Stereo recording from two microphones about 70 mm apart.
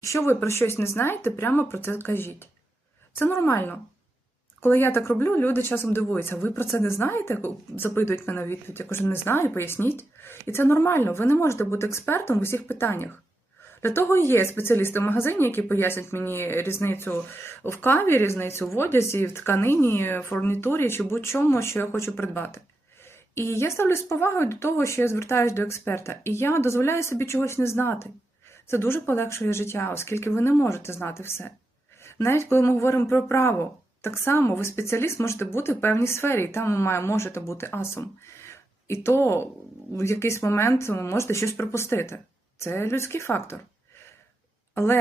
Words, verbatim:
Якщо ви про щось не знаєте, прямо про це кажіть. Це нормально. Коли я так роблю, люди часом дивуються, ви про це не знаєте? Запитують мене в відповідь, я кажу, не знаю, поясніть. І це нормально, ви не можете бути експертом в усіх питаннях. Для того і є спеціалісти в магазині, які пояснять мені різницю в каві, різницю в одязі, в тканині, фурнітурі чи будь-чому, що я хочу придбати. І я ставлюсь з повагою до того, що я звертаюся до експерта. І я дозволяю собі чогось не знати. Це дуже полегшує життя, оскільки ви не можете знати все. Навіть коли ми говоримо про право, так само ви спеціаліст можете бути в певній сфері, і там ви можете бути асом. І то в якийсь момент ви можете щось пропустити. Це людський фактор. Але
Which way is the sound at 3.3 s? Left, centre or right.
Left.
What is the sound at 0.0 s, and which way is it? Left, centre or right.
A woman's voice, left.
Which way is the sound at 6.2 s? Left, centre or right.
Left.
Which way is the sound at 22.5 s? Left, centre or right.
Left.